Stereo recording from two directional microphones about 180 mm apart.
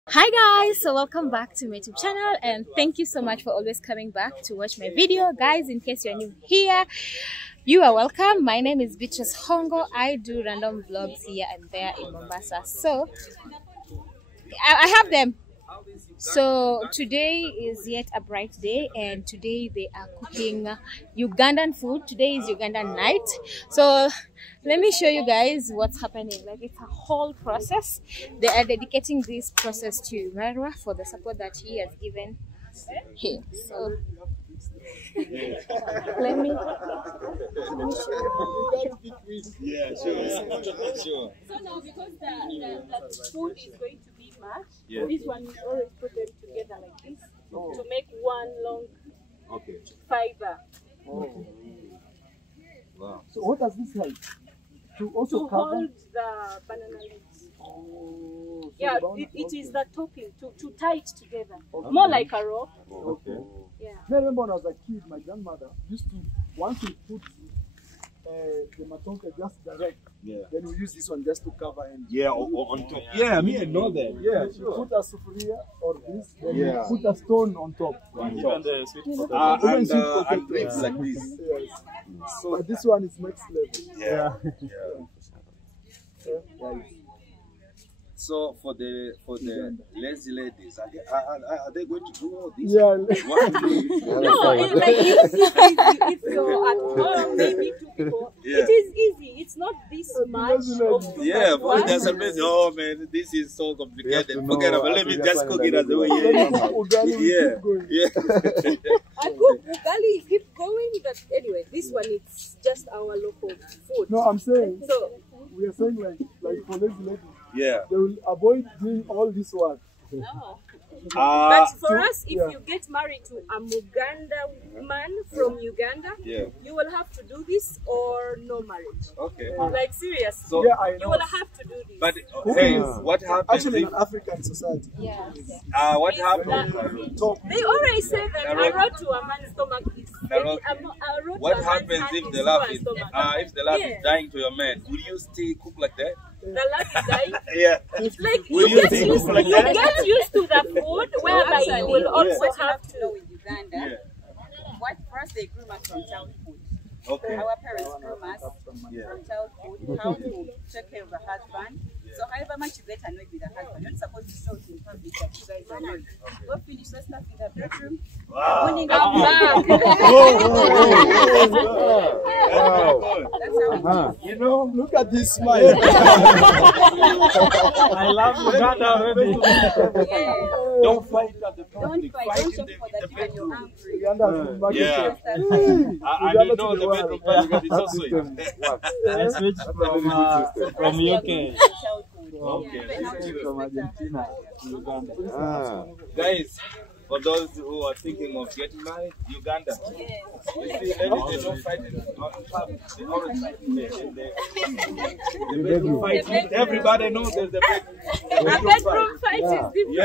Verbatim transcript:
Hi guys, so welcome back to my YouTube channel and thank you so much for always coming back to watch my video. Guys, in case you're new here, you are welcome. My name is Beatrice Hongo. I do random vlogs here and there in Mombasa, so I, I have them. So today is yet a bright day and today they are cooking Ugandan food. Today is Ugandan night. So let me show you guys what's happening. Like, it's a whole process. They are dedicating this process to Marwa for the support that he has given him. So let me, let me show you. Yeah, sure. Sure. So now, because the, the, the food is going to be much, yeah. This one we always put them together like this, oh, to make one long okay. fiber. Oh. Wow. So what does this help? To also to cover? hold the banana leaves. Oh, so yeah, it, it okay. is the topping to, to tie it together. Okay. More like a rope. Okay. Yeah. I remember when I was a kid, my grandmother used to, once we put uh, the matonke just direct, yeah. then we use this one just to cover and yeah, or, or on top. Yeah, I mean, I know that. Yeah, sure. Put a sufuria or this, then yeah. put a stone on top. On top. Even the sweet potato. Uh, and, and, uh, and grapes yeah. like this. Yes. So but this one is next level. Yeah. yeah. yeah. yeah. So for the for the lazy ladies, are they, are, are they going to do all this? Yeah. no, it's like it's easy. If you're at home, maybe two people. Yeah. It is easy. It's not this much. Of yeah, but there's a message. Oh man, this is so complicated. Forget about it. Let me just cook it as a way. Yeah, yeah. I cook ugali. Keep going. But anyway, this one is just our local food. No, I'm saying. So we are saying like like for lazy ladies. Yeah. They will avoid doing all this work. No. Uh, but for to, us, if yeah. you get married to a Muganda man from Uganda, yeah. you will have to do this or no marriage. Okay. Like seriously, so, yeah, I know. You will have to do this. But uh, hey, yeah. what happens actually if, in African society? Yeah. Uh, what it's happens? The, they always say that I wrote to a man's stomach is. What happens if the love is uh, if the love yeah. is dying to your man? Will you still cook like that? The love is dying. yeah. Like will you, you, get used, like you get used to the food, whereby you will also yeah. have to know with Uganda. Yeah. What first they groom us from childhood. Okay. Our parents groom us yeah. from childhood, how to take care of the husband. Yeah. So however much you get annoyed with the husband, you're not supposed to show it in public that you guys are annoyed. Okay. Go finish the stuff in the bedroom. Wow. Morning up back. Wow. That's how it uh-huh. is. You know, look at this smile. I love Uganda already. Yeah. Don't fight at the public. Don't fight. Fight don't shop for the people you're hungry. Uh, yeah. I, I know the bedroom, but it's also sweet. I switched from, uh, from U K. Okay. Yeah. From Argentina to Uganda. Ah. Guys, for those who are thinking of getting married, Uganda. Yes. You see, ladies, they don't fight in public. They always fight in the bedroom. Everybody knows there's the bedroom. The bedroom fight is different.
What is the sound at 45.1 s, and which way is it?
Speech, 25° left (ahead or behind).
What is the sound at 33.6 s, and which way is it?
Speech, 25° left (ahead or behind).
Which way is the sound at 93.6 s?
30° left (ahead or behind).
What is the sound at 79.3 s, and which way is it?
A man's voice, 5° left (ahead or behind).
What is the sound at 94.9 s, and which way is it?
Speech, 30° left (ahead or behind).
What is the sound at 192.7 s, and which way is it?
Speech, 10° right (ahead or behind).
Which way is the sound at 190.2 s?
20° right (ahead or behind).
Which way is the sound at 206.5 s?
5° left (ahead or behind).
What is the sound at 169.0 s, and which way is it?
Speech, 30° right (ahead or behind).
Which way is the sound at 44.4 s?
10° left (ahead or behind).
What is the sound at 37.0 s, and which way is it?
Speech, 10° right (ahead or behind).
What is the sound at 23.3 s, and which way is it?
A woman's voice, centre (ahead or behind).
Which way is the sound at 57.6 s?
30° right (ahead or behind).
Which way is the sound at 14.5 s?
5° left (ahead or behind).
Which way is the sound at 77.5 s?
5° left (ahead or behind).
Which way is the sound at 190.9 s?
35° right (ahead or behind).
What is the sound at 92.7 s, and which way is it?
Speech, 25° left (ahead or behind).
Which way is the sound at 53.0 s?
20° right (ahead or behind).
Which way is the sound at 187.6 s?
Centre (ahead or behind).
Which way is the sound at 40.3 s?
35° right (ahead or behind).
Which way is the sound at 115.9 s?
10° right (ahead or behind).